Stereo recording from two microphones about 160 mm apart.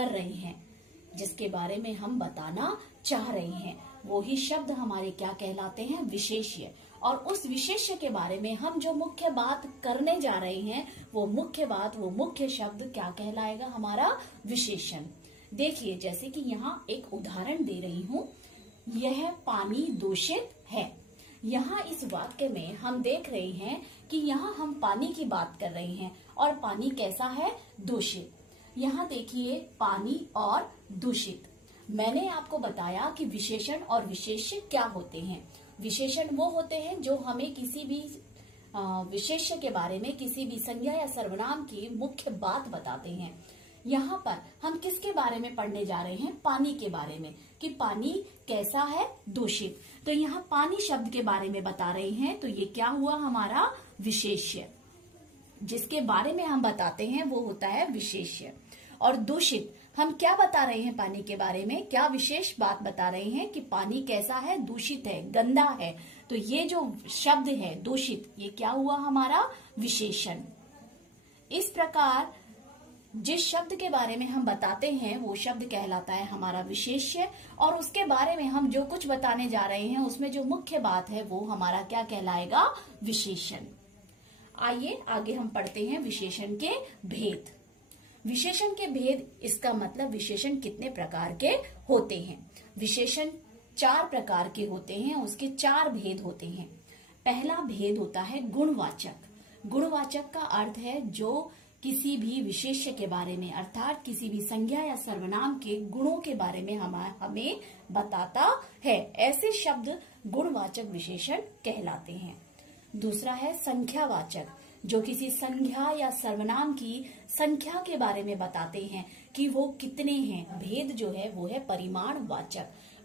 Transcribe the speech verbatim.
कर रहे हैं, जिसके बारे में हम बताना चाह रहे हैं, वो ही शब्द हमारे क्या कहलाते हैं, विशेष्य। और उस विशेष्य के बारे में हम जो मुख्य बात करने जा रहे हैं, वो मुख्य बात, वो मुख्य शब्द क्या कहलाएगा, हमारा विशेषण। देखिए, जैसे कि यहाँ एक उदाहरण दे रही हूँ, यह पानी दूषित है। यहाँ इस वाक्य में हम देख रहे हैं कि यहाँ हम पानी की बात कर रहे हैं और पानी कैसा है, दूषित। यहाँ देखिए, पानी और दूषित। मैंने आपको बताया कि विशेषण और विशेष्य क्या होते हैं। विशेषण वो होते हैं जो हमें किसी भी विशेष्य के बारे में, किसी भी संज्ञा या सर्वनाम की मुख्य बात बताते हैं। यहाँ पर हम किसके बारे में पढ़ने जा रहे हैं, पानी के बारे में, कि पानी कैसा है, दूषित। तो यहाँ पानी शब्द के बारे में बता रहे हैं, तो ये क्या हुआ, हमारा विशेष्य। जिसके बारे में हम बताते हैं वो होता है विशेष्य। और दूषित, हम क्या बता रहे हैं पानी के बारे में, क्या विशेष बात बता रहे हैं कि पानी कैसा है, दूषित है, गंदा है। तो ये जो शब्द है दूषित, ये क्या हुआ, हमारा विशेषण। इस प्रकार जिस शब्द के बारे में हम बताते हैं वो शब्द कहलाता है हमारा विशेष्य, और उसके बारे में हम जो कुछ बताने जा रहे हैं उसमें जो मुख्य बात है वो हमारा क्या कहलाएगा, विशेषण। आइए आगे हम पढ़ते हैं विशेषण के भेद। विशेषण के भेद, इसका मतलब विशेषण कितने प्रकार के होते हैं। विशेषण चार प्रकार के होते हैं, उसके चार भेद होते हैं। पहला भेद होता है गुणवाचक। गुणवाचक का अर्थ है जो किसी भी विशेष्य के बारे में, अर्थात किसी भी संज्ञा या सर्वनाम के गुणों के बारे में हम हमें बताता है। ऐसे शब्द गुणवाचक विशेषण कहलाते हैं। दूसरा है संख्यावाचक, जो किसी संज्ञा या सर्वनाम की संख्या के बारे में बताते हैं कि वो कितने हैं। भेद जो है वो है परिमाणवाचक।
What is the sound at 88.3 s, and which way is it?
A woman's voice, 55° right (ahead or behind).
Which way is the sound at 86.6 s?
55° right (ahead or behind).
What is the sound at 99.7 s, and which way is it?
A woman's voice, 55° right (ahead or behind).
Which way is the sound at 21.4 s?
45° right (ahead or behind).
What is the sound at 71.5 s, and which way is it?
A woman's voice, 40° right (ahead or behind).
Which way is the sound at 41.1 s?
40° right (ahead or behind).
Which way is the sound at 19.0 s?
40° right (ahead or behind).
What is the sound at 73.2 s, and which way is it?
A woman's voice, 35° right (ahead or behind).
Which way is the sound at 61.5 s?
55° right (ahead or behind).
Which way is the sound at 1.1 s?
45° right (ahead or behind).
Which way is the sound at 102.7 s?
60° right (ahead or behind).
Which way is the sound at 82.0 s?
40° right (ahead or behind).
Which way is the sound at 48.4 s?
35° right (ahead or behind).